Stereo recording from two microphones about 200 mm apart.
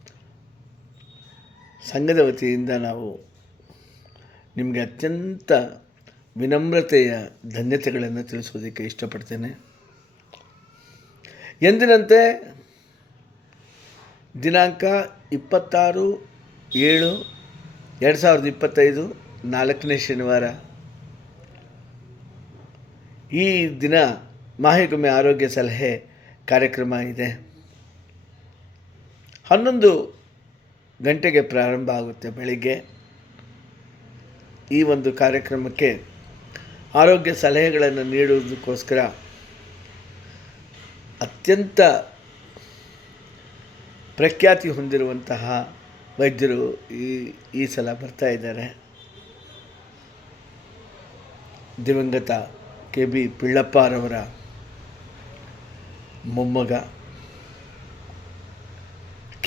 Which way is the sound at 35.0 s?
15° right (ahead or behind).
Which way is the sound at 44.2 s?
15° right (ahead or behind).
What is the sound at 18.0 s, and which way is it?
Speech, 15° right (ahead or behind).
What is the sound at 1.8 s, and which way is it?
Speech, 15° right (ahead or behind).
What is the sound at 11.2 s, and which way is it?
Speech, 15° right (ahead or behind).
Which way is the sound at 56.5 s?
15° right (ahead or behind).